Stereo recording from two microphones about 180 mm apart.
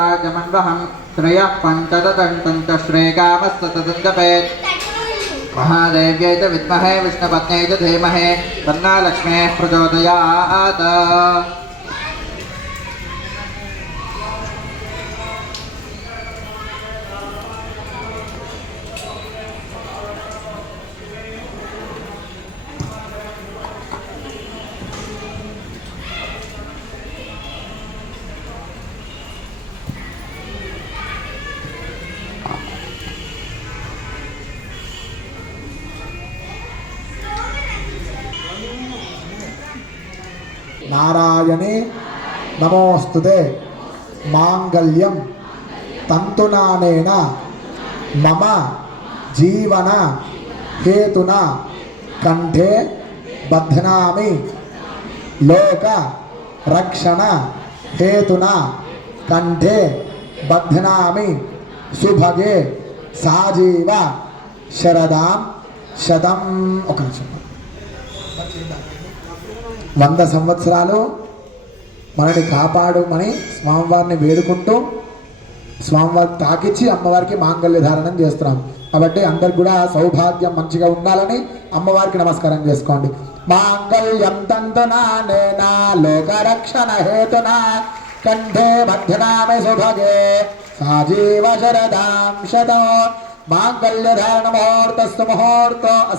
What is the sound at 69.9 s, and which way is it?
Speech, 50° right (ahead or behind).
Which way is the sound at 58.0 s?
50° right (ahead or behind).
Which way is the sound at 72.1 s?
55° right (ahead or behind).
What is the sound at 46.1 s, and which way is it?
A man's voice, 50° right (ahead or behind).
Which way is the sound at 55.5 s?
50° right (ahead or behind).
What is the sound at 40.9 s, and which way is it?
A man's voice, 50° right (ahead or behind).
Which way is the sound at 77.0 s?
55° right (ahead or behind).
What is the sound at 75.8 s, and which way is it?
A man's voice, 55° right (ahead or behind).